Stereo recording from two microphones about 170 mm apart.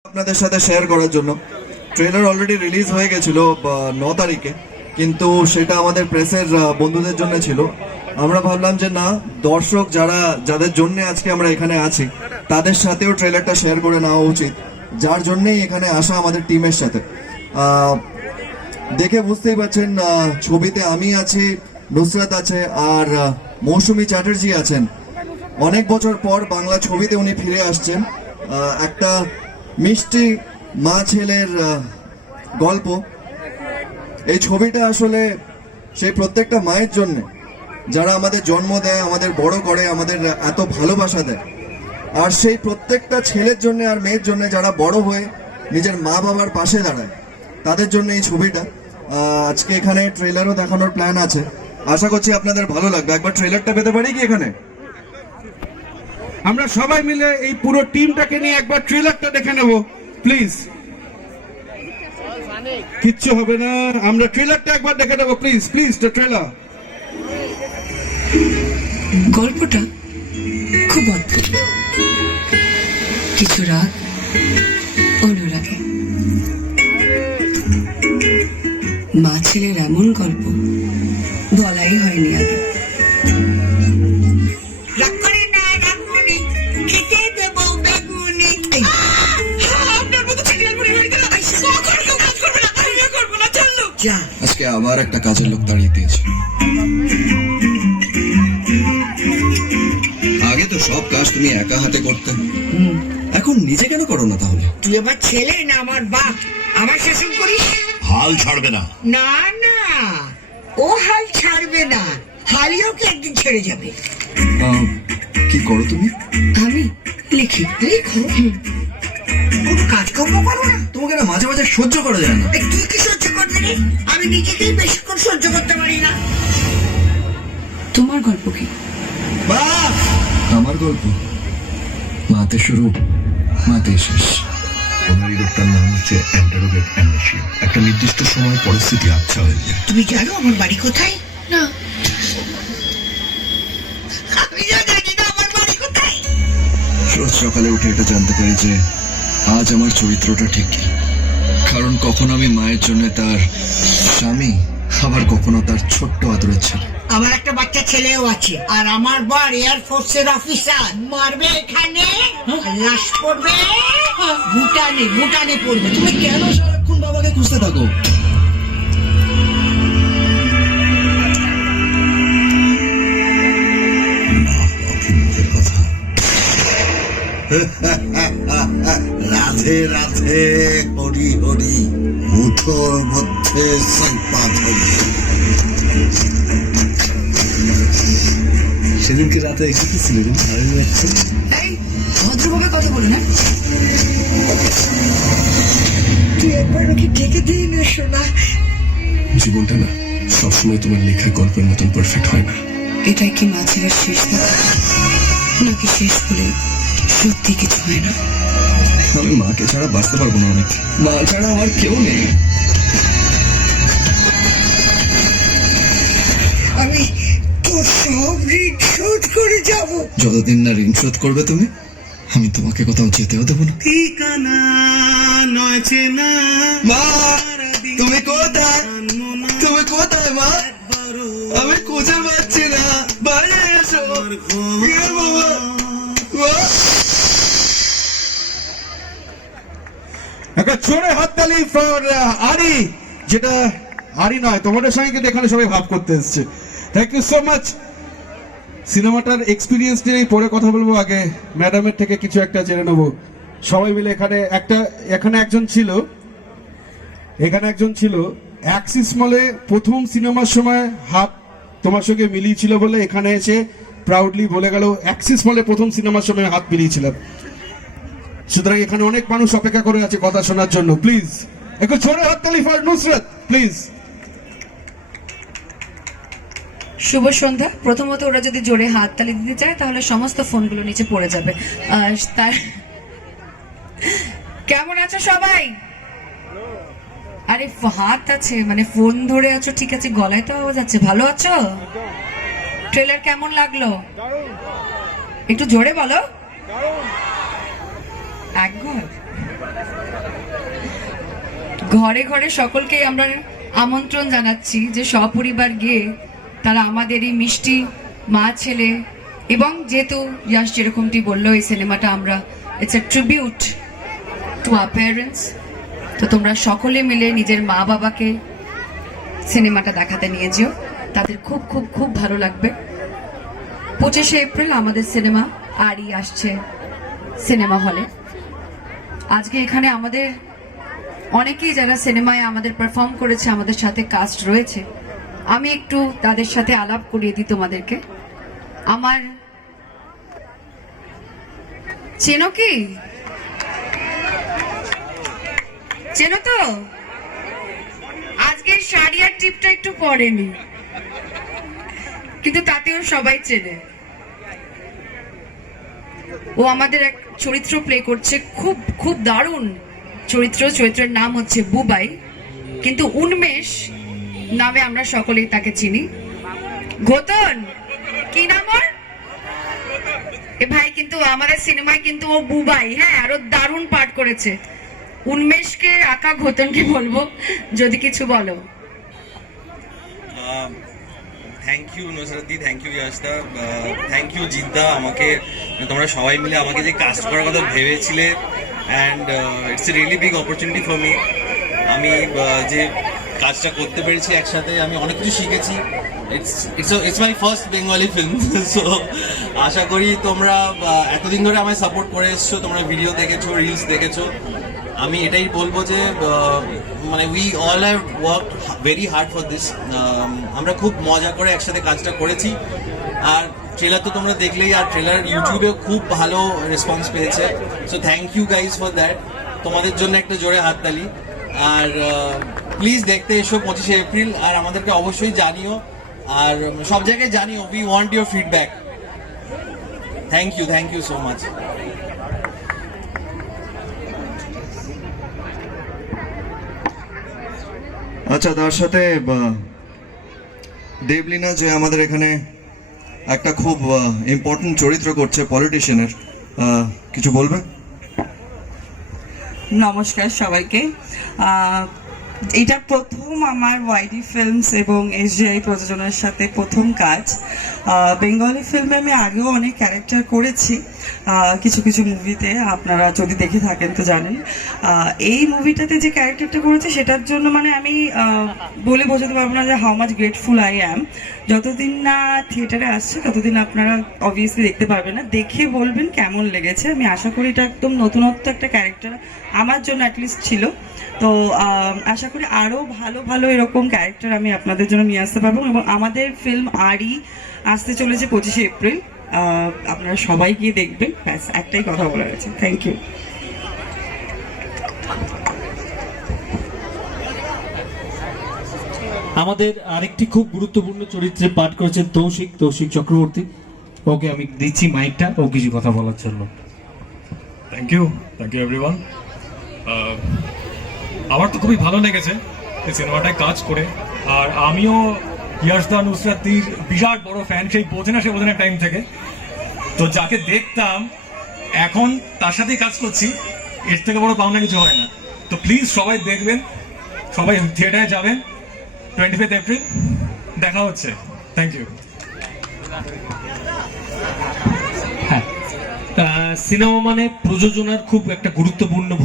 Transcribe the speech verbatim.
আপনাদের সাথে শেয়ার করার জন্য। ট্রেলার অলরেডি রিলিজ হয়ে গেছিল ন তারিখে, কিন্তু সেটা আমাদের প্রেসের বন্ধুদের জন্য ছিল। আমরা ভাবলাম যে না, দর্শক যারা যাদের জন্য আজকে আমরা এখানে আছি তাদের সাথেও ট্রেলারটা শেয়ার করে নেওয়া উচিত, যার জন্যই এখানে আসা আমাদের টিমের সাথে। দেখে বুঝতেই পারছেন ছবিতে আমি আছি, নুসরাত আছে, আর মৌসুমী চ্যাটার্জি আছেন। অনেক বছর পর বাংলা ছবিতে উনি ফিরে আসছেন। একটা মিষ্টি মা ছেলের গল্প। এই ছবিটা আসলে সেই প্রত্যেকটা মায়ের জন্য যারা আমাদের জন্ম দেয়, আমাদের বড় করে, আমাদের এত ভালোবাসা দেয়, আর সেই প্রত্যেকটা ছেলের জন্য আর মেয়ের জন্য যারা বড় হয়ে নিজের মা বাবার পাশে দাঁড়ায়, তাদের জন্য এই ছবিটা। আজকে এখানে ট্রেলারও দেখানোর প্ল্যান আছে, আশা করছি আপনাদের ভালো লাগবে। একবার ট্রেলারটা পেতে পারি কি এখানে? আমরা সবাই মিলে এই পুরো টিমটাকে নিয়ে একবার ট্রেলারটা দেখে নেব প্লিজ। কিচ্ছু হবে না, আমরা ট্রেলারটা একবার দেখে নেব প্লিজ প্লিজ দ্য ট্রেলার। গল্পটা খুব অদ্ভুত, কিছু রাগ অনুরাগে। মা ছেলের এমন গল্প বলাই হয়নি আগে। আজকে আবার একটা কাজের লোক দাঁড়িয়ে দিয়েছে। আগে তো সব কাজ তুমি একা হাতে করতে, এখন নিজে কেন করো না? তাহলে তুই আমার ছেলে না আমার বাপ, আমার শাসন করিস? হাল ছাড়বে না। না না, ও হাল ছাড়বে না, হালই ওকে একদিন ছেড়ে যাবে। কি করো তুমি? আমি লিখি। লিখো? কোনো কাজকর্ম করো না? তোমাকে না মাঝে মাঝে সহ্য করা যায় না। কি কি সহ্য করতে? আমি নিজেকেই বেশিক্ষণ সহ্য করতে পারি না। তোমার গল্প কি? বাপ, আমার গল্প মাতে শুরু, মাতে শেষ। ওনার এই রোগটার নাম হচ্ছে অ্যান্টারোগেট অ্যামনেশিয়া। একটা নির্দিষ্ট সময় পরিস্থিতি আচ্ছা হয়ে যায়। তুমি জানো আমার বাড়ি কোথায়? না, আমি জানি না আমার বাড়ি কোথায়। রোজ সকালে উঠে এটা জানতে পারি যে আজ আমার চরিত্রটা ঠিক কি। কারণ কখনো আমি মায়ের জন্য তার স্বামী, আবার কখনো তার ছোট্ট আদরের ছেলে। আমার একটা বাচ্চা ছেলেও আছে, আর আমার বর এয়ারফোর্সের অফিসার। মারবে এখানে, লাশ পড়বে ভুটানে, ভুটানে পড়বে। তুমি কেন সারাক্ষণ বাবাকে খুঁজতে থাকো? রাধে রাধে, হরি হরি, মুঠোর মধ্যে সেদিনকে রাতে কি ছিল? ভদ্রভাবে কথা বলো না। তুই একবার ওকে ডেকে দিই না শোনা। জীবনটা না সবসময় তোমার লেখা গল্পের মতন পারফেক্ট হয় না। এটাই কি মা ছেলের শেষ দেখা, নাকি শেষ হলে সত্যি কিছু হয় না? আমি মাকে ছাড়া বাঁচতে পারবো না। অনেক মা ছাড়া আমার কেউ নেই। আমি তোর সব ঋণ শোধ করে যাব। যতদিন না ঋণ শোধ করবে তুমি, আমি তোমাকে কোথাও যেতেও দেবো না। ঠিকানা নয় চেনা। মা, তুমি কোথায়? তুমি কোথায় মা? আমি খুঁজে পাচ্ছি না। বাইরে এসো। একটা জোরে হাততালি ফর আরি, যেটা আরি নয়, তোমাদের সঙ্গে কিন্তু এখানে সবাই ভাব করতে এসছে। Thank you so much. সিনেমাটার এক্সপিরিয়েন্স নিয়ে পরে কথা বলবো, আগে ম্যাডামের থেকে কিছু একটা জেনে নেবো। সবাই মিলে এখানে একটা, এখানে একজন ছিল, এখানে একজন ছিল অ্যাক্সিস মলে প্রথম সিনেমার সময় হাত তোমার সঙ্গে মিলিয়েছিল বলে এখানে এসে প্রাউডলি বলে গেল অ্যাক্সিস মলে প্রথম সিনেমার সময় হাত মিলিয়েছিলাম। সুতরাং এখানে অনেক মানুষ অপেক্ষা করে আছে কথা শোনার জন্য। প্লিজ একটু ছোড়ে হাততালি ফর নুসরাত প্লিজ। শুভ সন্ধ্যা। প্রথমত ওরা যদি জোরে হাততালি দিতে চায় তাহলে সমস্ত ফোনগুলো নিচে পড়ে যাবে। তার কেমন আছো সবাই? আরে হাত আছে মানে ফোন ধরে আছো ঠিক আছে, গলায় তো আওয়াজ আছে। ভালো আছো? ট্রেলার কেমন লাগলো? একটু জোরে বলো। এক ঘর ঘরে ঘরে সকলকে আমরা আমন্ত্রণ জানাচ্ছি যে সপরিবার গিয়ে তারা আমাদের এই মিষ্টি মা ছেলে, এবং যেহেতু ইয়াশ যেরকমটি বললো এই সিনেমাটা আমরা it's a tribute to our parents, তো তোমরা সকলে মিলে নিজের মা বাবাকে সিনেমাটা দেখাতে নিয়ে যেও, তাদের খুব খুব খুব ভালো লাগবে। পঁচিশে এপ্রিল আমাদের সিনেমা আরই আসছে সিনেমা হলে। আজকে এখানে আমাদের অনেকেই যারা সিনেমায় আমাদের পারফর্ম করেছে, আমাদের সাথে কাস্ট রয়েছে, আমি একটু তাদের সাথে আলাপ করিয়ে দিই তোমাদেরকে। আমার চেনো কি? চেনো তো? আজকে শাড়ি আর টিপটা একটু পরেনি কিন্তু তাতেও সবাই চেনে। ও আমাদের এক চরিত্র প্লে করছে, খুব খুব দারুণ চরিত্র। চরিত্রের নাম হচ্ছে বুবাই, কিন্তু উন্মেষ নামে আমরা সকলেই তাকে চিনি। গোতন কি নাম ওর? এ ভাই কিন্তু আমাদের সিনেমায় কিন্তু ও বুবাই, হ্যাঁ, আরো দারুণ পাঠ করেছে। উন্মেষকে আকা ঘোতনকে বলবো যদি কিছু বলো। Thank you নুসরাতদি, thank you ইয়াশদা, thank you Jeddah. আমাকে তোমরা সবাই মিলে আমাকে যে কাস্ট করার কথা ভেবেছিলে, and it's a really big opportunity for me. আমি যে কাজটা করতে পেরেছি একসাথে, আমি অনেক কিছু শিখেছি। It's it's it's my first Bengali film, so আশা করি তোমরা এতদিন ধরে আমায় সাপোর্ট করে এসছো, তোমরা ভিডিও দেখেছো, রিলস দেখেছো। আমি এটাই বলবো যে মানে we all have worked very hard for this. আমরা খুব মজা করে একসাথে কাজটা করেছি। আর ট্রেলার তো তোমরা দেখলেই, আর ট্রেলার ইউটিউবে খুব ভালো রেসপন্স পেয়েছে, so thank you guys for that. তোমাদের জন্য একটা জোরে হাততালি। আর প্লিজ দেখতে এসো পঁচিশে এপ্রিল, আর আমাদেরকে অবশ্যই জানিও, আর সব জায়গায় জানিও। We want your feedback. Thank you, thank you so much. আচ্ছা, তার সাথে দেবলীনা যে আমাদের এখানে একটা খুব ইম্পর্টেন্ট চরিত্র করছে, পলিটিশিয়ানের, কিছু বলবে? নমস্কার সবাইকে। এটা প্রথম আমার ওয়াইডি ফিল্মস এবং এসজিআই প্রযোজনার সাথে প্রথম কাজ। বেঙ্গলি ফিল্মে আমি আগেও অনেক ক্যারেক্টার করেছি কিছু কিছু মুভিতে, আপনারা যদি দেখে থাকেন তো জানেন। এই মুভিটাতে যে ক্যারেক্টারটা করেছি সেটার জন্য মানে আমি বলে বোঝাতে পারবো না যে how much grateful I am. যতদিন না থিয়েটারে আসছে ততদিন আপনারা অবভিয়াসলি দেখতে পারবেন না, দেখে বলবেন কেমন লেগেছে। আমি আশা করি এটা একদম নতুনত্ব একটা ক্যারেক্টার আমার জন্য অ্যাটলিস্ট ছিল। তো আশা করি আরও ভালো ভালো এরকম ক্যারেক্টার আমি আপনাদের জন্য নিয়ে আসতে পারবো। এবং আমাদের ফিল্ম আরই আসতে চলেছে পঁচিশে এপ্রিল, আপনারা সবাই গিয়ে দেখবেন। ব্যাস একটাই কথা বলার আছে। Thank you. আমাদের আরেকটি খুব গুরুত্বপূর্ণ চরিত্রে পাঠ করেছেন তৌশিক তৌশিক চক্রবর্তী। ওকে আমি দিচ্ছি মাইকটা, ও কিছু কথা বলার জন্য। Thank you, thank you everyone. আমার তো খুবই ভালো লেগেছে এই সিনেমাটায় কাজ করে, আর আমিও ইয়াশদা নুসরাতদির বিরাট বড় ফ্যান, সেই বোঝে না সে বোঝে না টাইম থেকে। তো যাকে দেখতাম এখন তার সাথেই কাজ করছি, এর থেকে বড় পাওনা কিছু হয় না। তো প্লিজ সবাই দেখবেন, সবাই থিয়েটারে যাবেন টোয়েন্টি ফিফথ এপ্রিল। দেখা হচ্ছে। Thank you. হ্যাঁ, সিনেমা মানে প্রযোজনার খুব একটা গুরুত্বপূর্ণ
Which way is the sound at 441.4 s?
40° left (ahead or behind).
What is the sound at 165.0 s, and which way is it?
Speech, 30° right (ahead or behind).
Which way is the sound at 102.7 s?
35° left (ahead or behind).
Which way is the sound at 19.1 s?
30° left (ahead or behind).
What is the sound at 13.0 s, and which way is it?
A man's voice, 40° left (ahead or behind).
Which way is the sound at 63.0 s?
45° left (ahead or behind).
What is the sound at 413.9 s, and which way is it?
A man's voice, 40° left (ahead or behind).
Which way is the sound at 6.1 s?
30° right (ahead or behind).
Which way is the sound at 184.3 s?
45° left (ahead or behind).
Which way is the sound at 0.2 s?
35° left (ahead or behind).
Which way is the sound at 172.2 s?
45° left (ahead or behind).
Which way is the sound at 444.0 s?
45° left (ahead or behind).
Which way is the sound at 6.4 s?
10° right (ahead or behind).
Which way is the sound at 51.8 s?
40° left (ahead or behind).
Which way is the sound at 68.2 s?
40° left (ahead or behind).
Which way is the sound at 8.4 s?
10° right (ahead or behind).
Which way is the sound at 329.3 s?
35° left (ahead or behind).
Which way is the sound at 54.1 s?
10° left (ahead or behind).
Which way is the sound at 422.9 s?
35° left (ahead or behind).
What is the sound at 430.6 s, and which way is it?
A man's voice, 35° left (ahead or behind).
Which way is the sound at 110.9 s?
75° left (ahead or behind).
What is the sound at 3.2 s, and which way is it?
Speech, 10° left (ahead or behind).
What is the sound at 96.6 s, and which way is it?
Music, 45° left (ahead or behind).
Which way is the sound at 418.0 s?
35° left (ahead or behind).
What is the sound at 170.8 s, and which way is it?
Music, 10° right (ahead or behind).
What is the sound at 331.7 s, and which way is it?
A woman's voice, 35° left (ahead or behind).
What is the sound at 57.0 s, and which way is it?
A man's voice, 30° left (ahead or behind).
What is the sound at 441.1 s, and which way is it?
A man's voice, 55° left (ahead or behind).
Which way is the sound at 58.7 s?
60° left (ahead or behind).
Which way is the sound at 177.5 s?
50° left (ahead or behind).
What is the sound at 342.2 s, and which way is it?
A woman's voice, 40° left (ahead or behind).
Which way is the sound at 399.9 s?
40° left (ahead or behind).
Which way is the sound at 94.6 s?
40° left (ahead or behind).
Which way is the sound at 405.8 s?
35° left (ahead or behind).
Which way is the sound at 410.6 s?
40° left (ahead or behind).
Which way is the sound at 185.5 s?
45° right (ahead or behind).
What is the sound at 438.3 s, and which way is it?
A man's voice, 65° left (ahead or behind).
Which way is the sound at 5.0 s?
10° right (ahead or behind).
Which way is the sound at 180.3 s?
45° left (ahead or behind).